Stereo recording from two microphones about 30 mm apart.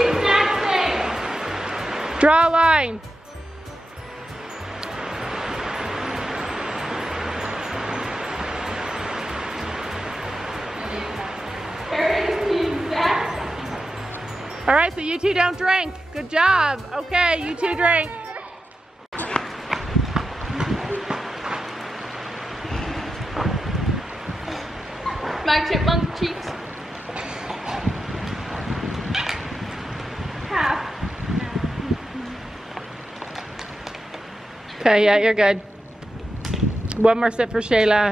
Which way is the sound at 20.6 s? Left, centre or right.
Centre.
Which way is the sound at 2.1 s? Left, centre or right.
Right.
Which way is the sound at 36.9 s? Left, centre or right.
Right.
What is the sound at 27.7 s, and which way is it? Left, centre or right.
Vehicle, centre.